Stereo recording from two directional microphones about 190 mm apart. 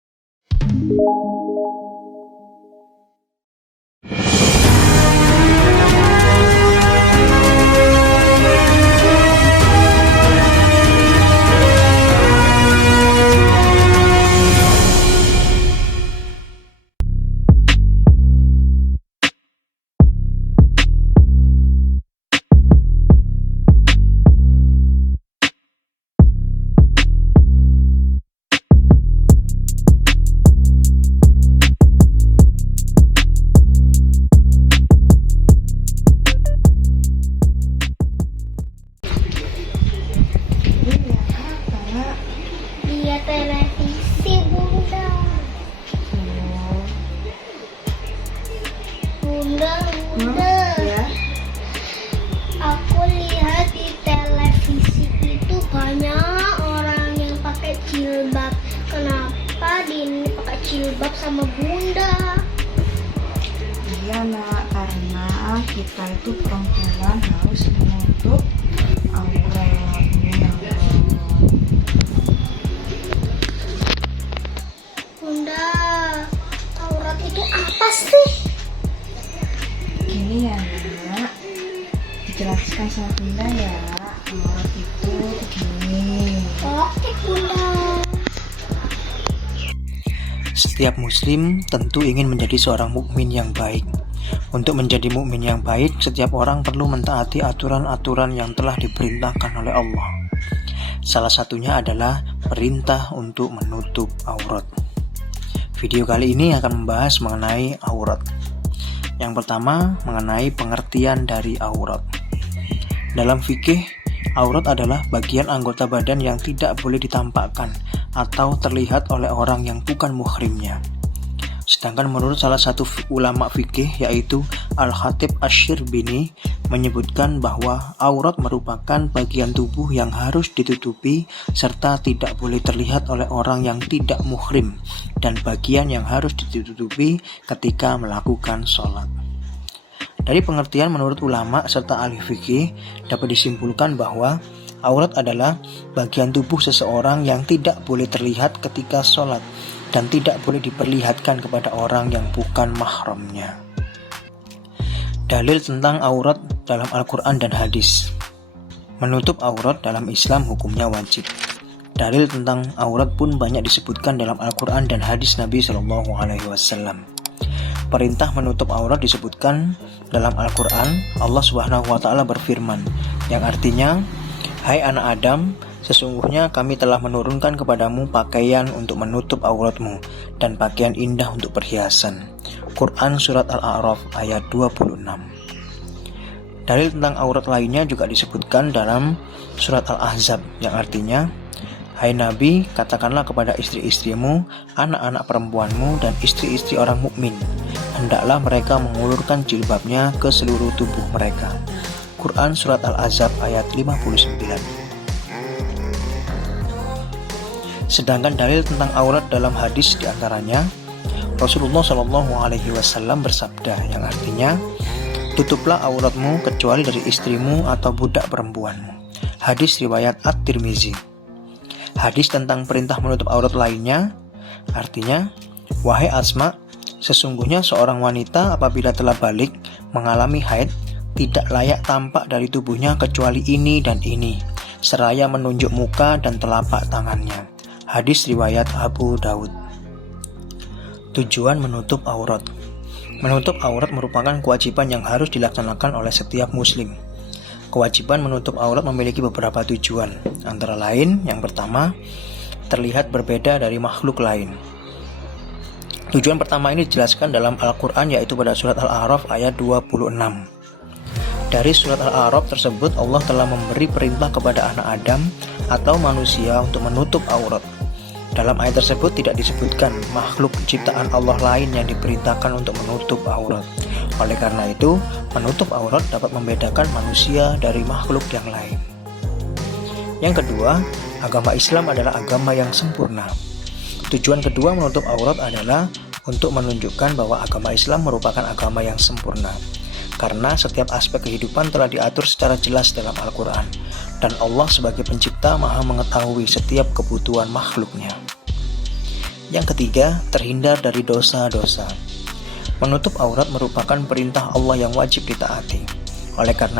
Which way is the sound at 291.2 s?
Centre (ahead or behind).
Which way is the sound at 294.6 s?
40° left (ahead or behind).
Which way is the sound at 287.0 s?
40° left (ahead or behind).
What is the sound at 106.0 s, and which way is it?
Speech, 35° left (ahead or behind).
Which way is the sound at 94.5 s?
30° left (ahead or behind).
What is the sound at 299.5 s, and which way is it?
Speech, 40° left (ahead or behind).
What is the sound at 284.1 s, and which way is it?
Speech, 45° left (ahead or behind).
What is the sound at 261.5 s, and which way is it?
Speech, 45° left (ahead or behind).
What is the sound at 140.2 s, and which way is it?
Speech, 35° left (ahead or behind).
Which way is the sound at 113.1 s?
30° left (ahead or behind).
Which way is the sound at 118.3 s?
30° left (ahead or behind).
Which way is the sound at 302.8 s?
35° left (ahead or behind).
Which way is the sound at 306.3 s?
40° left (ahead or behind).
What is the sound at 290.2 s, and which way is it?
Speech, 35° left (ahead or behind).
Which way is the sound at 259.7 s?
40° left (ahead or behind).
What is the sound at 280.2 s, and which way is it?
Speech, 35° left (ahead or behind).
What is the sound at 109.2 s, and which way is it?
Speech, 30° left (ahead or behind).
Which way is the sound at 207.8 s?
35° left (ahead or behind).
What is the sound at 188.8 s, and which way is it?
Speech, 35° left (ahead or behind).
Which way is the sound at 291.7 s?
40° left (ahead or behind).